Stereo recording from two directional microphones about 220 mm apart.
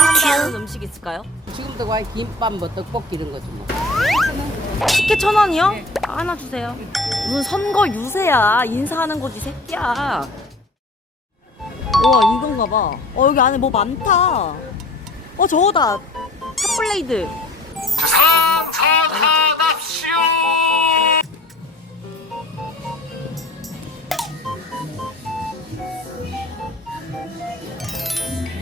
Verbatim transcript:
다른 음식 있을까요? 지금도 과연 김밥, 뭐 떡볶이 이런 거지 뭐. 식혜 천 원이요? 네. 하나 주세요. 무슨 선거 유세야. 인사하는 거지 새끼야. 우와 이건가 봐. 어 여기 안에 뭐 많다. 어 저거다. 탑블레이드. 사사답시오.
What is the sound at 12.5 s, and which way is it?
Speech, 35° left (ahead or behind).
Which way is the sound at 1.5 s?
20° right (ahead or behind).